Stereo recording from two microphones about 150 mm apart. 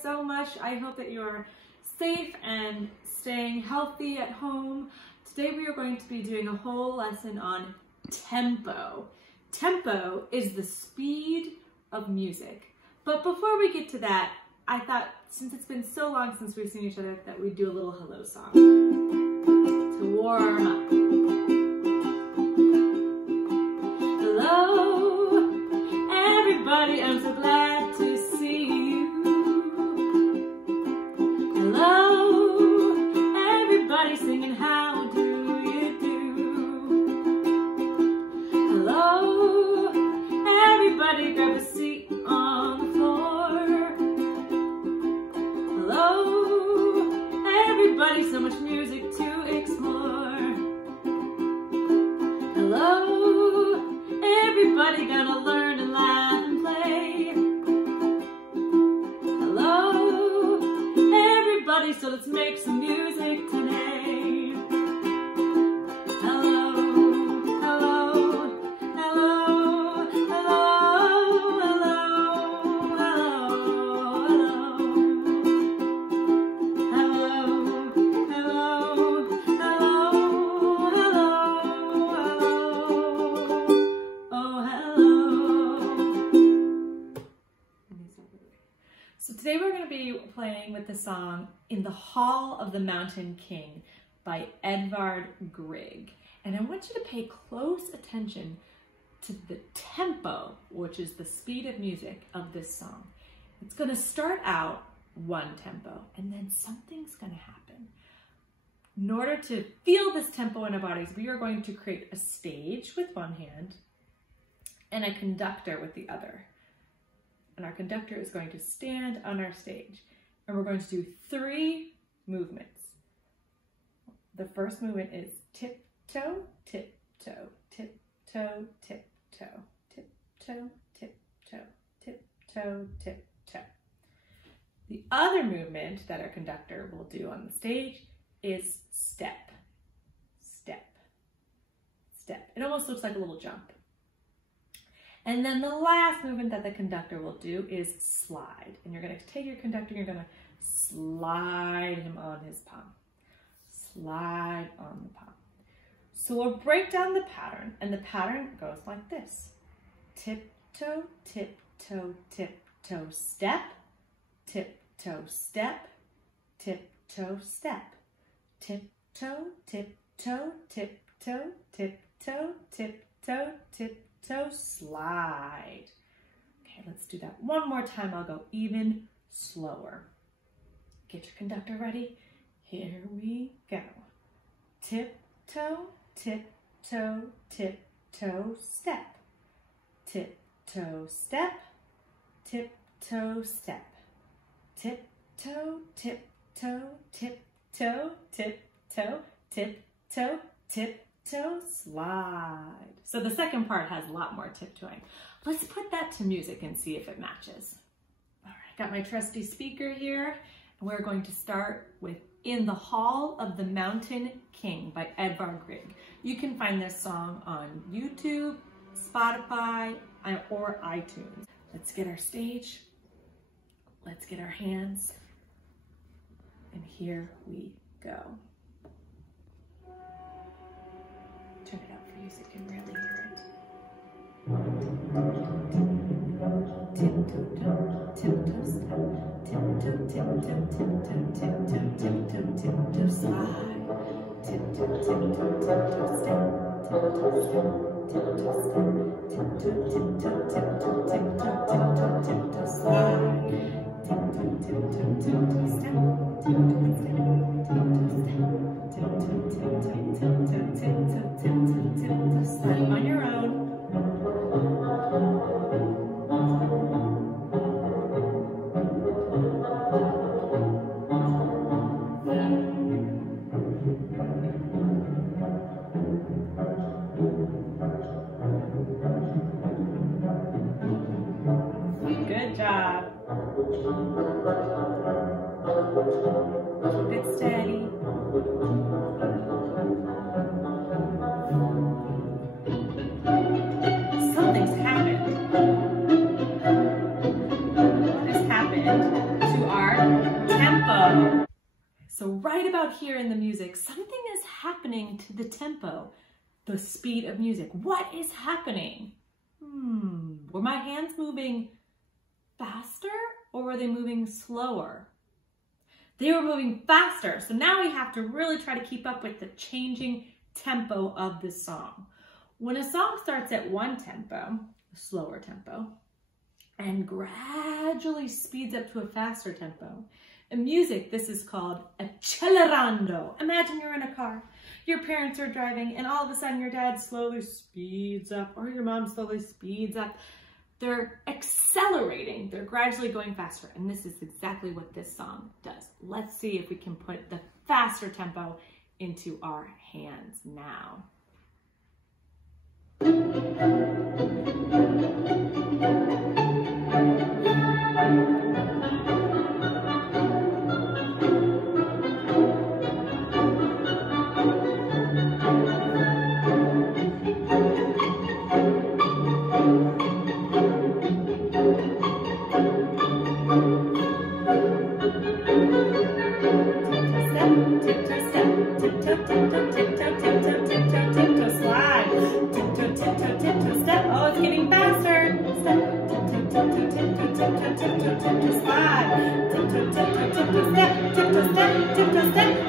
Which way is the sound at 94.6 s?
15° right (ahead or behind).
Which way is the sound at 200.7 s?
15° right (ahead or behind).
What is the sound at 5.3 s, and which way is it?
A woman's voice, 15° right (ahead or behind).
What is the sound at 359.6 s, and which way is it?
Music, centre (ahead or behind).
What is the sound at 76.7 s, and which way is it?
Music, 15° right (ahead or behind).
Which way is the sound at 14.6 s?
15° right (ahead or behind).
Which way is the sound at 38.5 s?
15° right (ahead or behind).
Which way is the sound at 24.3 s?
15° right (ahead or behind).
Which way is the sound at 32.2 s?
15° right (ahead or behind).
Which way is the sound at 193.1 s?
10° right (ahead or behind).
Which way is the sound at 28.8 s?
15° right (ahead or behind).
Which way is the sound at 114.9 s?
10° right (ahead or behind).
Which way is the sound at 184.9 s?
10° right (ahead or behind).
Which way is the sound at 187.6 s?
15° right (ahead or behind).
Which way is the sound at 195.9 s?
10° right (ahead or behind).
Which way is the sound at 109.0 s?
15° right (ahead or behind).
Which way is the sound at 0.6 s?
15° right (ahead or behind).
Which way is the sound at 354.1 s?
5° left (ahead or behind).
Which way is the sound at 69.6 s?
15° right (ahead or behind).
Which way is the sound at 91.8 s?
15° right (ahead or behind).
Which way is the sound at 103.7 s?
15° right (ahead or behind).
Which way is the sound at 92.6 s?
15° right (ahead or behind).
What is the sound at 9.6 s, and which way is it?
A woman's voice, 15° right (ahead or behind).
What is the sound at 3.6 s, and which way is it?
A woman's voice, 15° right (ahead or behind).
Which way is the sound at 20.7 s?
Centre (ahead or behind).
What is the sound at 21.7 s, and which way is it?
Music, 15° right (ahead or behind).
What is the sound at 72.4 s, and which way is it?
Music, 15° right (ahead or behind).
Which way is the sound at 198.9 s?
10° right (ahead or behind).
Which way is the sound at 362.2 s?
Centre (ahead or behind).